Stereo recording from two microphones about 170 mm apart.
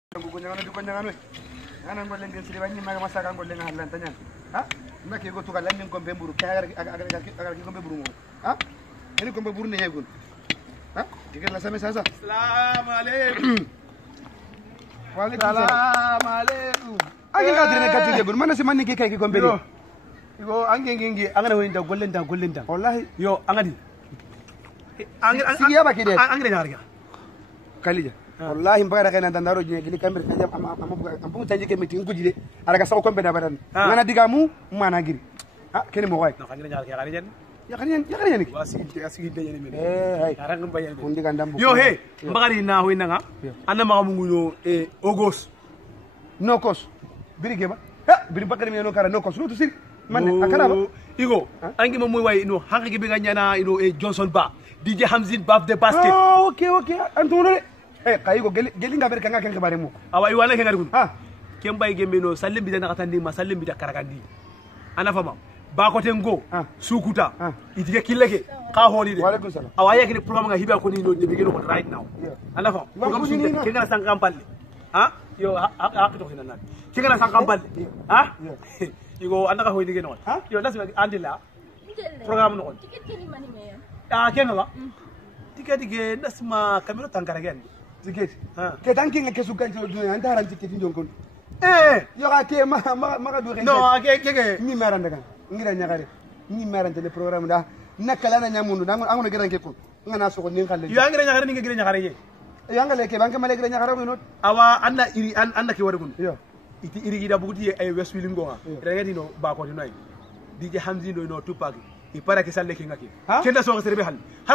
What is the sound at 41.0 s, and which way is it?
A man's voice, 15° left (ahead or behind).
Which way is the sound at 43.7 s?
15° right (ahead or behind).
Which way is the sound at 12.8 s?
50° right (ahead or behind).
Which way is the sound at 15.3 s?
10° right (ahead or behind).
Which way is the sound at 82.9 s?
10° right (ahead or behind).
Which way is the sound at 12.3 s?
55° right (ahead or behind).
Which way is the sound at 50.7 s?
5° right (ahead or behind).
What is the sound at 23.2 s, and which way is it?
A man's voice, 15° right (ahead or behind).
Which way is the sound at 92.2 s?
20° left (ahead or behind).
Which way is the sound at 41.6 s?
15° right (ahead or behind).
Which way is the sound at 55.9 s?
15° left (ahead or behind).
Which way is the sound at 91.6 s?
10° left (ahead or behind).